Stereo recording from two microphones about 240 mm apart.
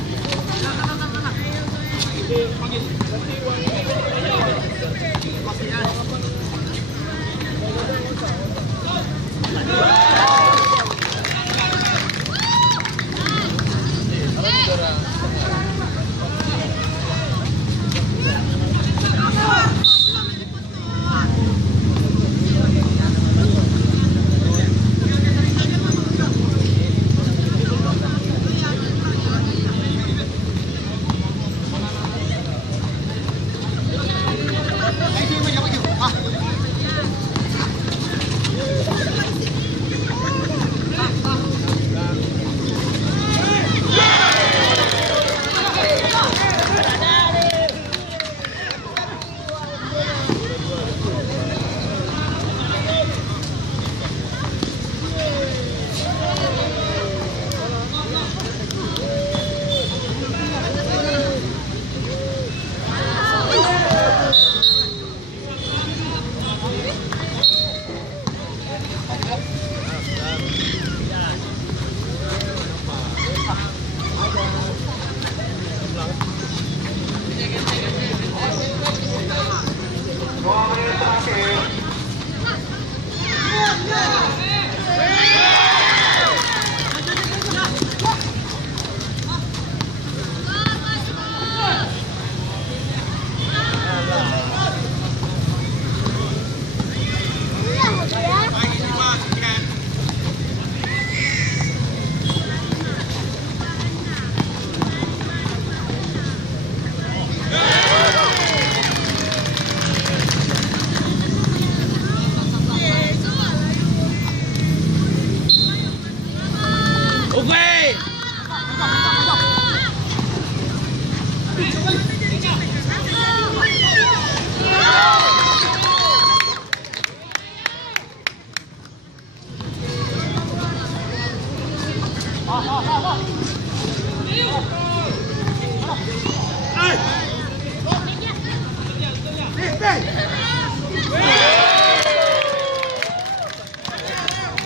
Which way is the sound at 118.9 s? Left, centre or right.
Left.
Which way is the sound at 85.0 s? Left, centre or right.
Left.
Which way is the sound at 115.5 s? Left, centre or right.
Left.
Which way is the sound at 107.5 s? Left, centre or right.
Left.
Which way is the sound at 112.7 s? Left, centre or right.
Left.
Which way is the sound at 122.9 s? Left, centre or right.
Left.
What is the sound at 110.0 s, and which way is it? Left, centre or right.
Run, left.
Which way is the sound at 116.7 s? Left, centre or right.
Left.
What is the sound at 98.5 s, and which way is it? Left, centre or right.
Boat, left.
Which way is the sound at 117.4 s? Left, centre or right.
Right.